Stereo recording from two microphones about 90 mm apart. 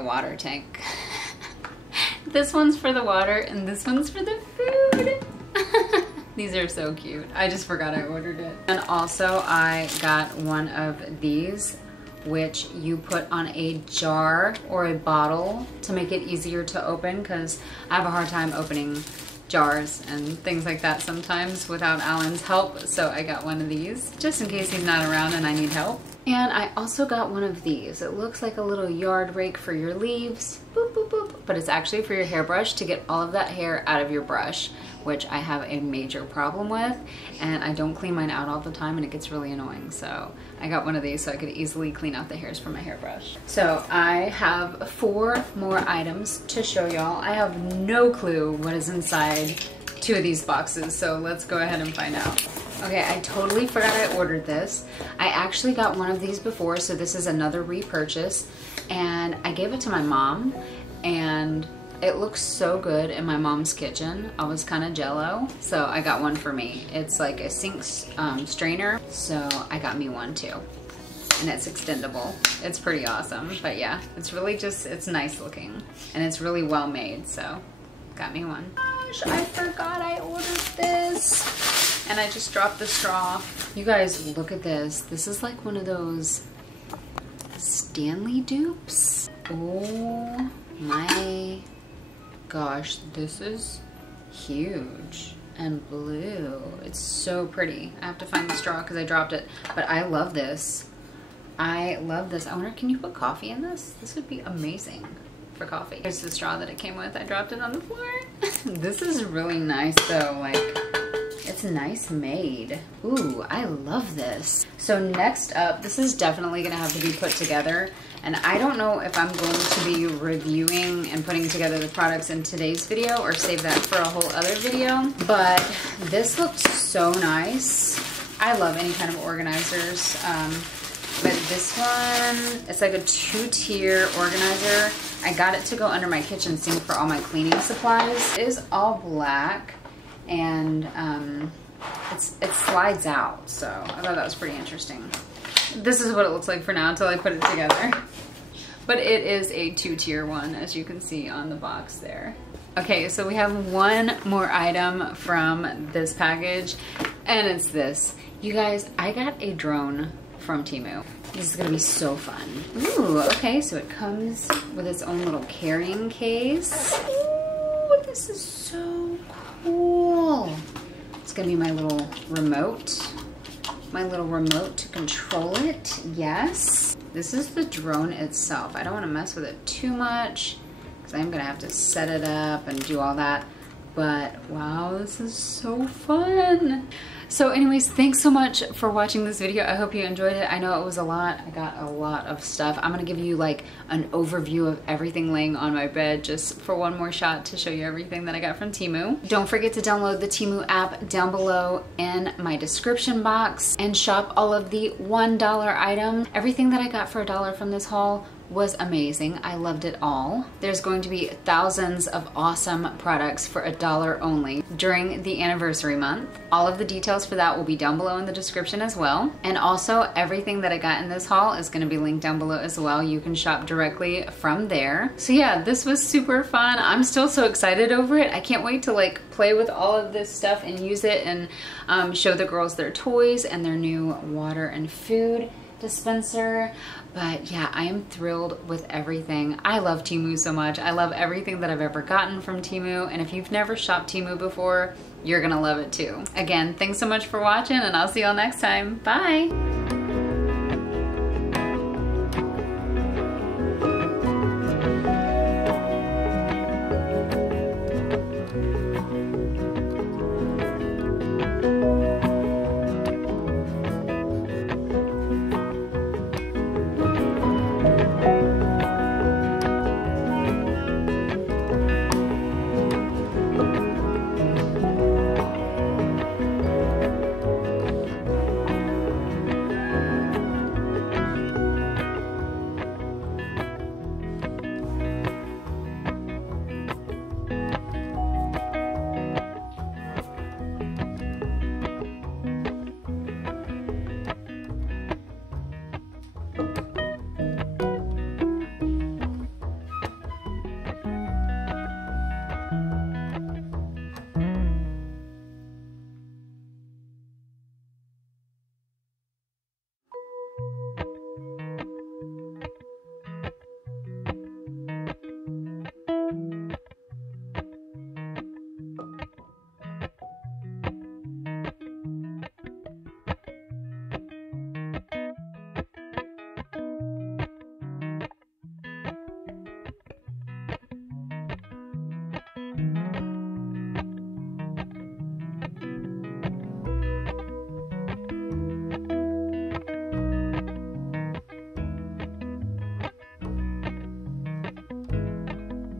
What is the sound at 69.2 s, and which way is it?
Speech, centre (ahead or behind).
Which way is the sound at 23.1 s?
Centre (ahead or behind).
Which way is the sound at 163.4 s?
5° right (ahead or behind).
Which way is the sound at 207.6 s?
5° right (ahead or behind).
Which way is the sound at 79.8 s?
5° right (ahead or behind).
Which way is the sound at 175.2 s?
5° left (ahead or behind).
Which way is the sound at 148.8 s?
15° right (ahead or behind).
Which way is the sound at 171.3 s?
Centre (ahead or behind).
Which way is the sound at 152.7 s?
10° right (ahead or behind).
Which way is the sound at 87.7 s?
5° right (ahead or behind).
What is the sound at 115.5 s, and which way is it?
Speech, 5° right (ahead or behind).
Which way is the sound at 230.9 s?
5° right (ahead or behind).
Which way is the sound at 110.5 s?
Centre (ahead or behind).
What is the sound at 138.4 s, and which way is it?
A woman's voice, 5° right (ahead or behind).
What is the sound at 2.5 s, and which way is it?
A woman's voice, 5° right (ahead or behind).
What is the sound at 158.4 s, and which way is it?
A woman's voice, centre (ahead or behind).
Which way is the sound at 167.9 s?
5° right (ahead or behind).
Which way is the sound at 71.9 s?
5° right (ahead or behind).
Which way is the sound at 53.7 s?
15° left (ahead or behind).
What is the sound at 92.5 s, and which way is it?
Speech, centre (ahead or behind).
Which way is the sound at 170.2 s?
Centre (ahead or behind).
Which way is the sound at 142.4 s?
10° right (ahead or behind).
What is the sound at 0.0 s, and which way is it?
Speech, 5° right (ahead or behind).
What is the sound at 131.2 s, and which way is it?
A woman's voice, centre (ahead or behind).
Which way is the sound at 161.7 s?
5° right (ahead or behind).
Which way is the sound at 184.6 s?
5° right (ahead or behind).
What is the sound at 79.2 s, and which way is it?
Speech, 15° left (ahead or behind).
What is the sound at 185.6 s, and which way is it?
A woman's voice, 10° right (ahead or behind).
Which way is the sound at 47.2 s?
Centre (ahead or behind).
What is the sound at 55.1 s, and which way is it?
Speech, 5° right (ahead or behind).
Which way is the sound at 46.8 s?
10° left (ahead or behind).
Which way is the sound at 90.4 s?
5° right (ahead or behind).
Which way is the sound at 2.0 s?
5° right (ahead or behind).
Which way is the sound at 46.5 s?
Centre (ahead or behind).